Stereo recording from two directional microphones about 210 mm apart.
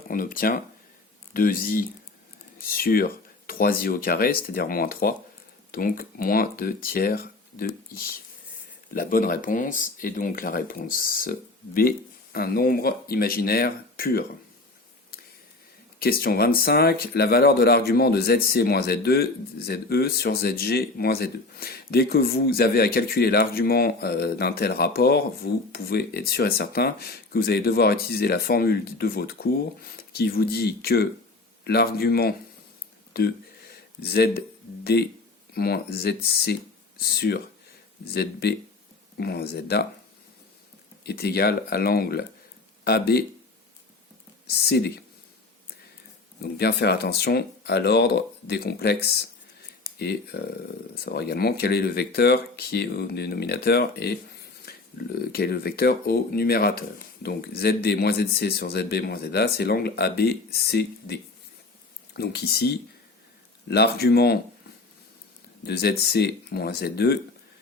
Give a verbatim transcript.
on obtient deux i sur trois i au carré, c'est-à-dire moins trois, donc moins deux tiers de i. La bonne réponse est donc la réponse B, un nombre imaginaire pur. Question vingt-cinq, la valeur de l'argument de zc moins z deux, ze sur zg moins z deux. Dès que vous avez à calculer l'argument euh, d'un tel rapport, vous pouvez être sûr et certain que vous allez devoir utiliser la formule de votre cours qui vous dit que l'argument de zd moins zc sur zb moins za est égal à l'angle A B C D. Donc bien faire attention à l'ordre des complexes et euh, savoir également quel est le vecteur qui est au dénominateur et le, quel est le vecteur au numérateur. Donc zd moins zc sur zb moins za, c'est l'angle A B C D. Donc ici, l'argument de zc moins z deux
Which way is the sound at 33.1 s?
50° left (ahead or behind).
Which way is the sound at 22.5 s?
45° left (ahead or behind).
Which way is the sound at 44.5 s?
50° left (ahead or behind).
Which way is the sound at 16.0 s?
45° left (ahead or behind).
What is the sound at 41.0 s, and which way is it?
Speech, 50° left (ahead or behind).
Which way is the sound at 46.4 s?
50° left (ahead or behind).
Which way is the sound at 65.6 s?
50° left (ahead or behind).